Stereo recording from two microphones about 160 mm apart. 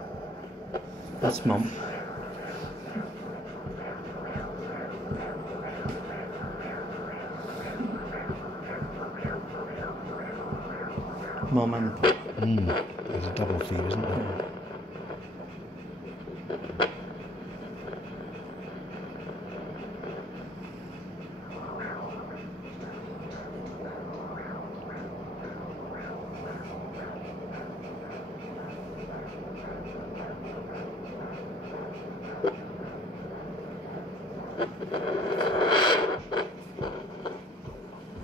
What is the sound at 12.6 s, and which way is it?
Speech, 30° left (ahead or behind).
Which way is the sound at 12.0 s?
30° left (ahead or behind).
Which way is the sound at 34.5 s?
30° left (ahead or behind).